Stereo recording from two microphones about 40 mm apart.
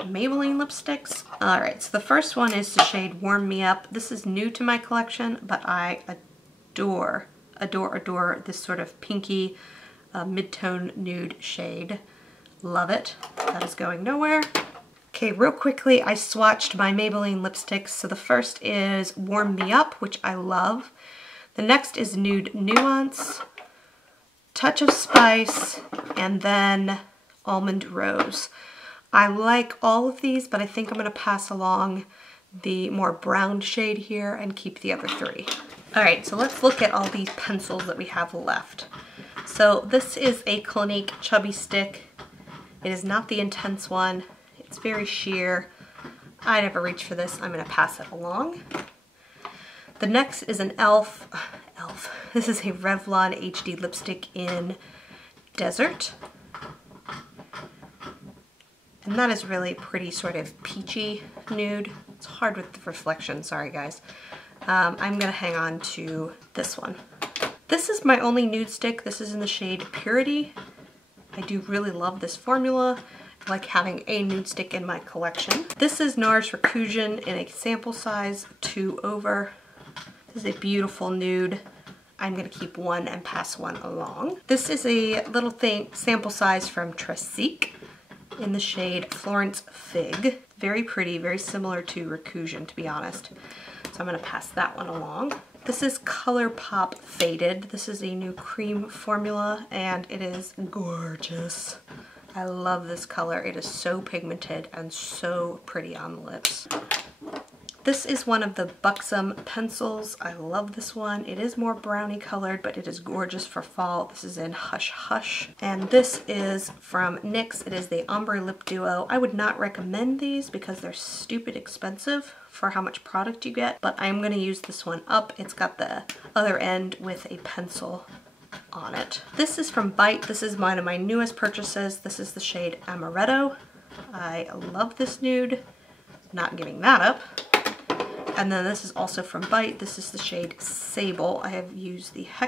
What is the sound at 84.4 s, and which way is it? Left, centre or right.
Speech, centre.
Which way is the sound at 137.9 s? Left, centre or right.
Centre.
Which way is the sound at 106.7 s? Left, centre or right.
Centre.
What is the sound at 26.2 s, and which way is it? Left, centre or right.
Speech, centre.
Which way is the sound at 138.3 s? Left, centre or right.
Centre.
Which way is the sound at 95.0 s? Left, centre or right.
Centre.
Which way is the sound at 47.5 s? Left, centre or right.
Centre.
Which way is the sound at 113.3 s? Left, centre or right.
Centre.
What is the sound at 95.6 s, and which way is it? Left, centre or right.
Speech, centre.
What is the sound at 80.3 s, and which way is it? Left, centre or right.
Speech, centre.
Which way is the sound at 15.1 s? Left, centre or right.
Centre.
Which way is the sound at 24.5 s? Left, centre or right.
Centre.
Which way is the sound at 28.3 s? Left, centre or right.
Centre.